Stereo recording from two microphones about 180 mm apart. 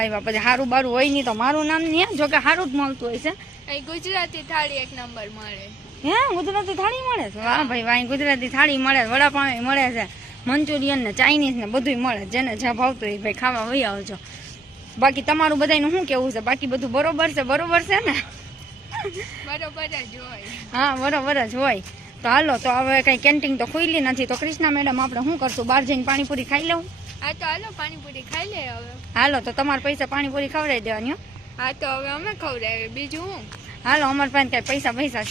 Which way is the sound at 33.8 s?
Centre (ahead or behind).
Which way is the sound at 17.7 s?
Centre (ahead or behind).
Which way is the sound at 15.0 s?
Centre (ahead or behind).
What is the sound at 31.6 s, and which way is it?
Speech, 20° left (ahead or behind).